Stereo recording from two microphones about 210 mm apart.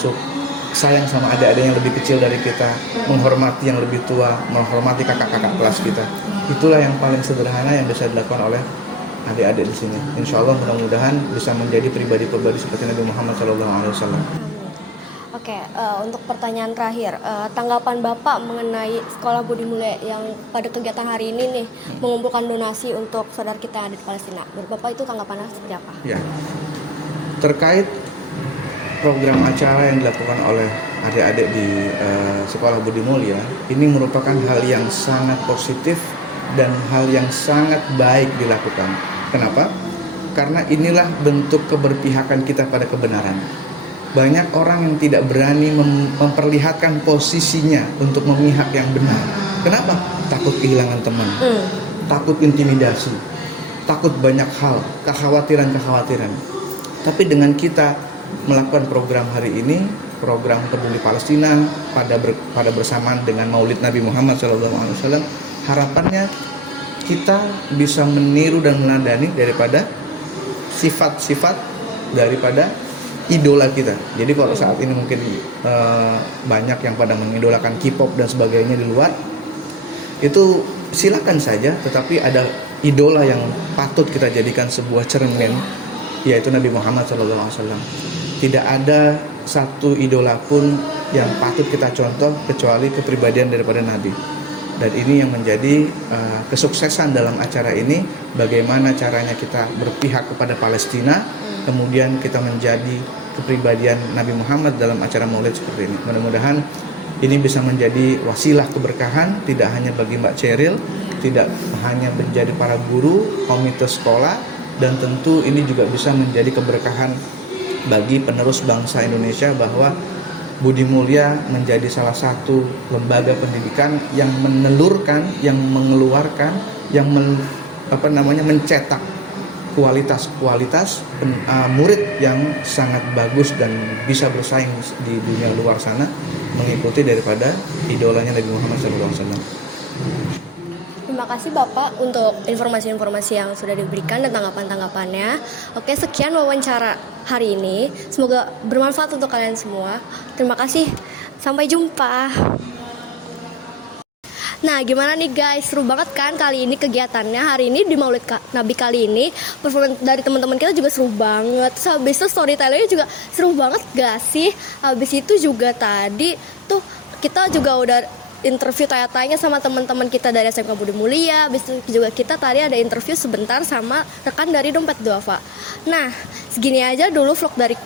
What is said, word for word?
sayang sama adik-adik yang lebih kecil dari kita, menghormati yang lebih tua, menghormati kakak-kakak kelas kita. Itulah yang paling sederhana yang bisa dilakukan oleh adik-adik di sini. Insya Allah mudah-mudahan bisa menjadi pribadi-pribadi seperti Nabi Muhammad shallallahu alaihi wasallam. Oke, uh, untuk pertanyaan terakhir, uh, tanggapan Bapak mengenai Sekolah Budi Mulia yang pada kegiatan hari ini nih hmm. mengumpulkan donasi untuk saudara kita yang ada di Palestina. Menurut Bapak itu tanggapannya seperti apa? Ya, terkait program acara yang dilakukan oleh adik-adik di uh, Sekolah Budi Mulia, ini merupakan hal yang sangat positif dan hal yang sangat baik dilakukan. Kenapa? Karena inilah bentuk keberpihakan kita pada kebenaran. Banyak orang yang tidak berani mem- memperlihatkan posisinya untuk memihak yang benar. Kenapa? Takut kehilangan teman, mm. takut intimidasi, takut banyak hal, kekhawatiran-kekhawatiran. Tapi dengan kita melakukan program hari ini, program Peduli Palestina pada ber- pada bersamaan dengan Maulid Nabi Muhammad shallallahu alaihi wasallam, harapannya kita bisa meniru dan meneladani daripada sifat-sifat daripada idola kita. Jadi kalau saat ini mungkin uh, banyak yang pada mengidolakan K-pop dan sebagainya di luar, itu silakan saja, tetapi ada idola yang patut kita jadikan sebuah cermin, yaitu Nabi Muhammad shallallahu alaihi wasallam. Tidak ada satu idola pun yang patut kita contoh kecuali kepribadian daripada Nabi. Dan ini yang menjadi uh, kesuksesan dalam acara ini, bagaimana caranya kita berpihak kepada Palestina, kemudian kita menjadi kepribadian Nabi Muhammad dalam acara Maulid seperti ini. Mudah-mudahan ini bisa menjadi wasilah keberkahan, tidak hanya bagi Mbak Ceril, tidak hanya menjadi para guru, komite sekolah, dan tentu ini juga bisa menjadi keberkahan bagi penerus bangsa Indonesia, bahwa Budi Mulia menjadi salah satu lembaga pendidikan yang menelurkan, yang mengeluarkan, yang men, apa namanya mencetak kualitas-kualitas pen, uh, murid yang sangat bagus dan bisa bersaing di dunia luar sana, mengikuti daripada idolanya Nabi Muhammad shallallahu alaihi wasallam. Terima kasih Bapak untuk informasi-informasi yang sudah diberikan dan tanggapan-tanggapannya. Oke, sekian wawancara hari ini. Semoga bermanfaat untuk kalian semua. Terima kasih. Sampai jumpa. Nah, gimana nih guys? Seru banget kan kali ini kegiatannya. Hari ini di Maulid Nabi kali ini, performa dari teman-teman kita juga seru banget. Terus habis itu storytellingnya juga seru banget gak sih? Habis itu juga tadi tuh kita juga udah interview tanya-tanya sama teman-teman kita dari S M K Budi Mulia. Habis itu juga kita tadi ada interview sebentar sama rekan dari Dompet Duafa. Nah, segini aja dulu vlog dari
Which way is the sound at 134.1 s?
55° right (ahead or behind).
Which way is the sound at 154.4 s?
55° left (ahead or behind).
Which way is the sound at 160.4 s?
65° left (ahead or behind).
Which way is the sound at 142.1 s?
55° right (ahead or behind).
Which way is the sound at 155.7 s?
45° left (ahead or behind).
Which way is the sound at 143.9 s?
50° right (ahead or behind).